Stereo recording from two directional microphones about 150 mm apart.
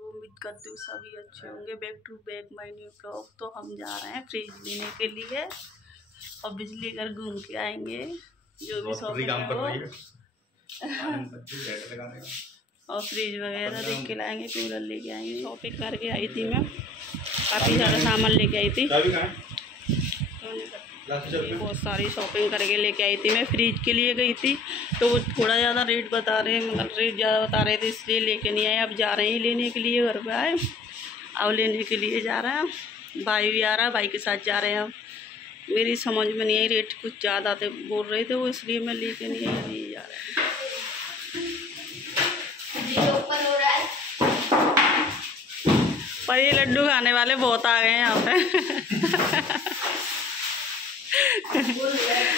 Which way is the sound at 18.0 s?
Centre (ahead or behind).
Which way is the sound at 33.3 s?
5° right (ahead or behind).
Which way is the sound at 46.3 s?
15° right (ahead or behind).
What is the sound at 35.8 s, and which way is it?
Speech, 5° right (ahead or behind).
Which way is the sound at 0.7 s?
20° left (ahead or behind).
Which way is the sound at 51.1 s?
10° right (ahead or behind).